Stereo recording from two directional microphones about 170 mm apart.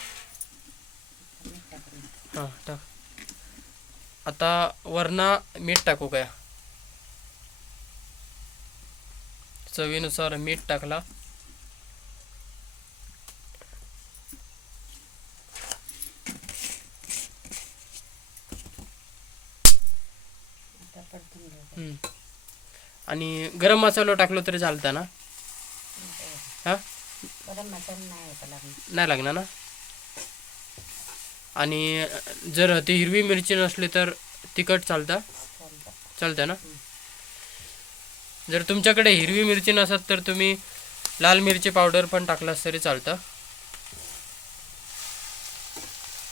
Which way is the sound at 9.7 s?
Centre (ahead or behind).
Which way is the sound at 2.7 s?
5° right (ahead or behind).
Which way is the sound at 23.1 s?
5° right (ahead or behind).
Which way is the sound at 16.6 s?
70° right (ahead or behind).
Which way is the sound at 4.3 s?
5° right (ahead or behind).